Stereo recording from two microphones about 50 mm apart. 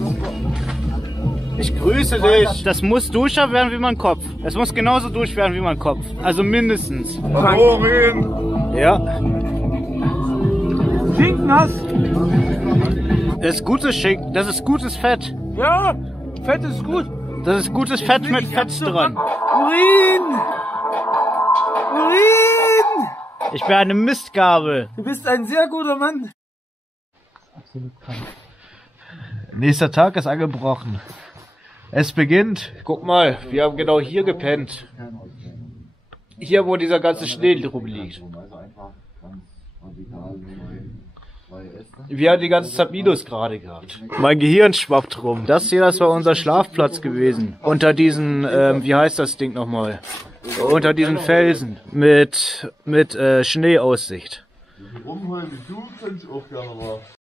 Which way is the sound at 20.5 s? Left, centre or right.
Left.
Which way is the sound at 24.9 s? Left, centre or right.
Left.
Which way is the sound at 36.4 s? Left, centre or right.
Right.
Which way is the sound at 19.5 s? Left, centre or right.
Left.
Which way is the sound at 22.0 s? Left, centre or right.
Left.